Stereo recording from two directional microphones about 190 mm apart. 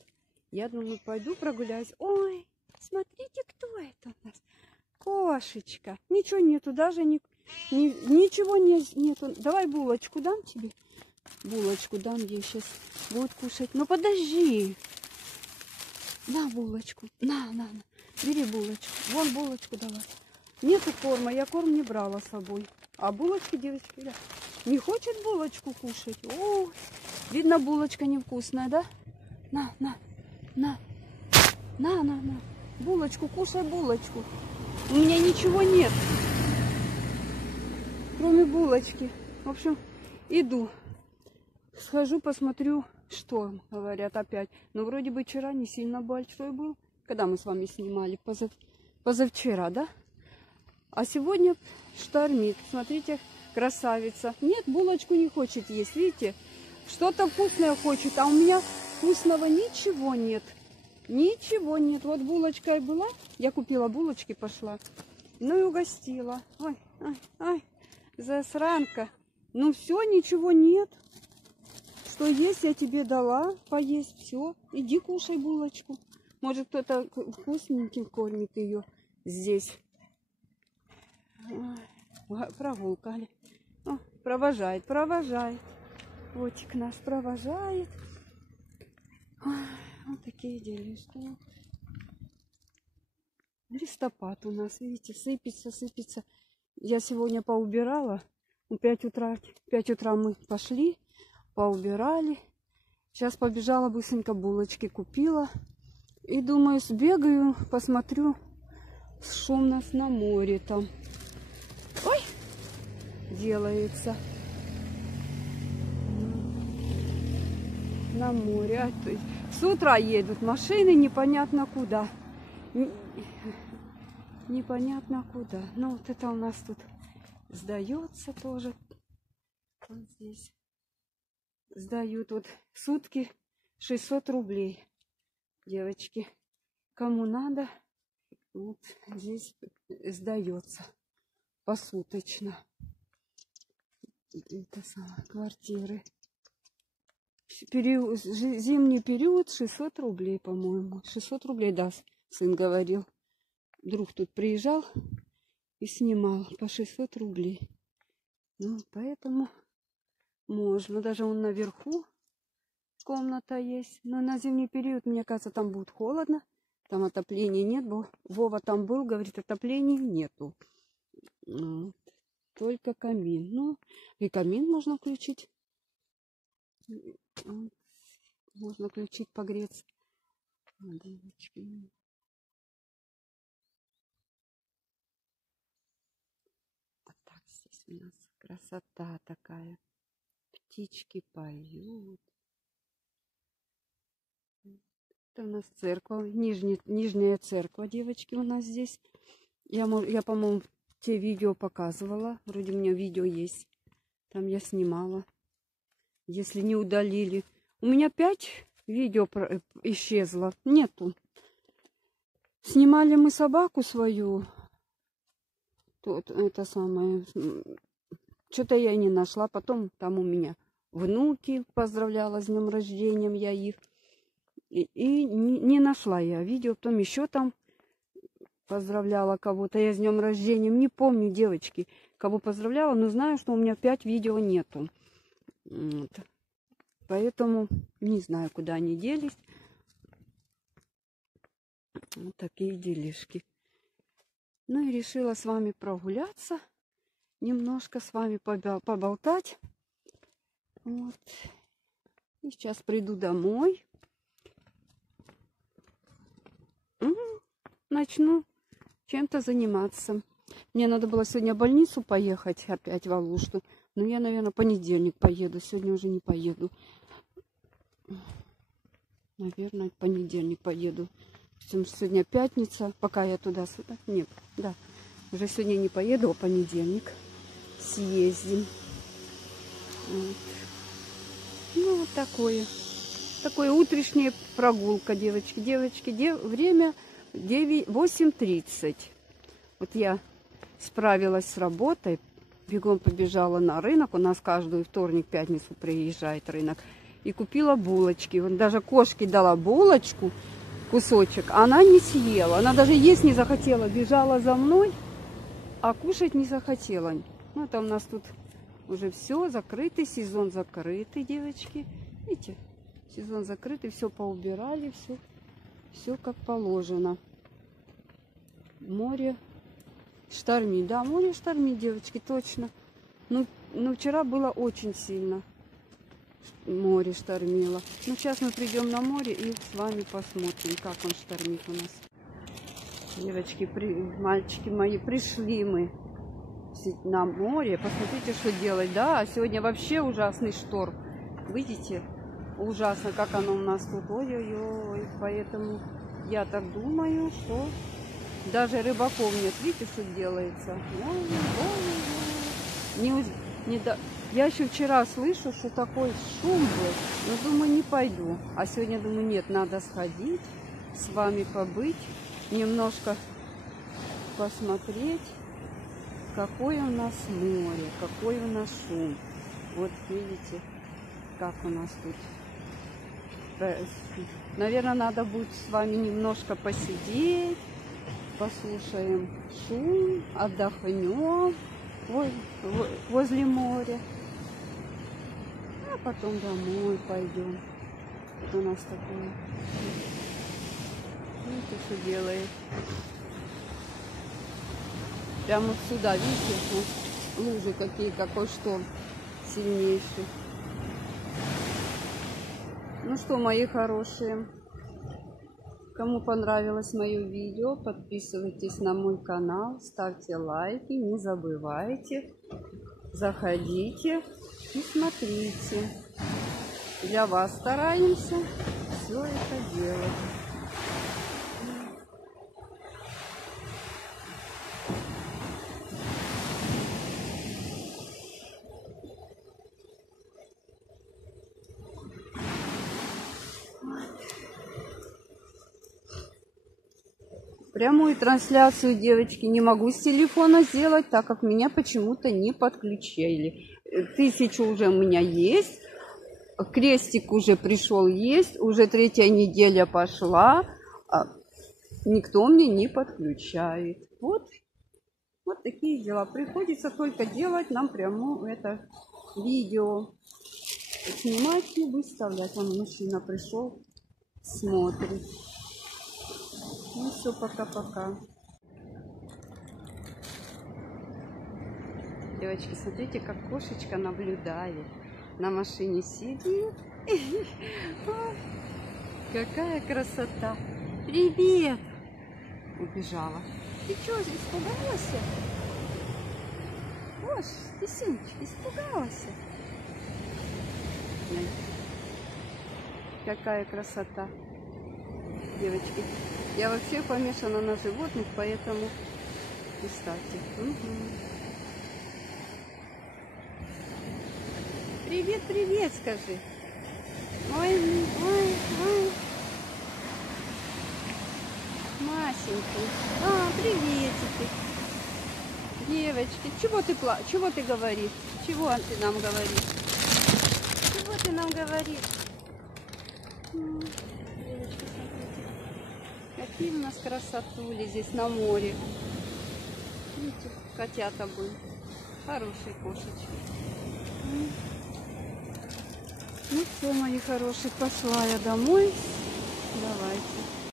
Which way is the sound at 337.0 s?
10° right (ahead or behind).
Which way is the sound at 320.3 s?
20° right (ahead or behind).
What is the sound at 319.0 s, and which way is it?
Speech, 30° right (ahead or behind).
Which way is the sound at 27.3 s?
10° left (ahead or behind).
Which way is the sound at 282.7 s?
30° right (ahead or behind).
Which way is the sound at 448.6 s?
15° right (ahead or behind).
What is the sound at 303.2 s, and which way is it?
Speech, 5° right (ahead or behind).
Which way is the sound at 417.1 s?
15° right (ahead or behind).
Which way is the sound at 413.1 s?
10° right (ahead or behind).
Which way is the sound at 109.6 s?
40° right (ahead or behind).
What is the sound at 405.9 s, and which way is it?
A woman's voice, 10° right (ahead or behind).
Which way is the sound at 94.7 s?
20° right (ahead or behind).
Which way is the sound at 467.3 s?
15° right (ahead or behind).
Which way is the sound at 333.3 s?
15° right (ahead or behind).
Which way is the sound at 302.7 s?
20° right (ahead or behind).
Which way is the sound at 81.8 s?
5° right (ahead or behind).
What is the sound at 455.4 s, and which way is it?
Speech, 15° right (ahead or behind).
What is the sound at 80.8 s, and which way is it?
Roaring cats, 5° right (ahead or behind).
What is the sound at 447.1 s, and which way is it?
Speech, 25° right (ahead or behind).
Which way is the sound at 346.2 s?
5° right (ahead or behind).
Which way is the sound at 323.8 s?
5° right (ahead or behind).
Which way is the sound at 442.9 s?
Centre (ahead or behind).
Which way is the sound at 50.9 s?
10° right (ahead or behind).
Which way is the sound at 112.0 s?
30° right (ahead or behind).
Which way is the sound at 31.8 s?
5° right (ahead or behind).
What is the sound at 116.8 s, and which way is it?
Vehicle, 35° left (ahead or behind).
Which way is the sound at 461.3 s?
35° right (ahead or behind).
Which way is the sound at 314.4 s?
30° right (ahead or behind).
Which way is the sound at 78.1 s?
10° right (ahead or behind).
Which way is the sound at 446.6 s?
Centre (ahead or behind).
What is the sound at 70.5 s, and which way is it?
Speech, 15° right (ahead or behind).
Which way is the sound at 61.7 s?
25° right (ahead or behind).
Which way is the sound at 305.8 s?
5° right (ahead or behind).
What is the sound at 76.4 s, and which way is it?
Speech, 5° right (ahead or behind).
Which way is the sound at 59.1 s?
25° right (ahead or behind).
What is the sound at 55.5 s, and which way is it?
Speech, 15° right (ahead or behind).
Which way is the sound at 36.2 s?
50° left (ahead or behind).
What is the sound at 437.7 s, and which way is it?
Bird, 15° right (ahead or behind).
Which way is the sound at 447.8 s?
5° right (ahead or behind).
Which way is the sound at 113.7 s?
55° right (ahead or behind).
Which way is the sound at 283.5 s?
5° right (ahead or behind).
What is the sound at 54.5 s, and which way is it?
Speech, 30° right (ahead or behind).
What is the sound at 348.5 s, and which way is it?
Speech, 5° right (ahead or behind).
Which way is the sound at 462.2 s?
20° right (ahead or behind).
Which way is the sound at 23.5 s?
10° right (ahead or behind).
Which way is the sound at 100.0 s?
15° right (ahead or behind).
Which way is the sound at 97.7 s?
10° left (ahead or behind).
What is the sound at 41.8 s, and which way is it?
Speech, 15° right (ahead or behind).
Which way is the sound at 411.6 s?
Centre (ahead or behind).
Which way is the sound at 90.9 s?
15° right (ahead or behind).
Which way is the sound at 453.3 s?
5° right (ahead or behind).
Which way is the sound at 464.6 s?
15° right (ahead or behind).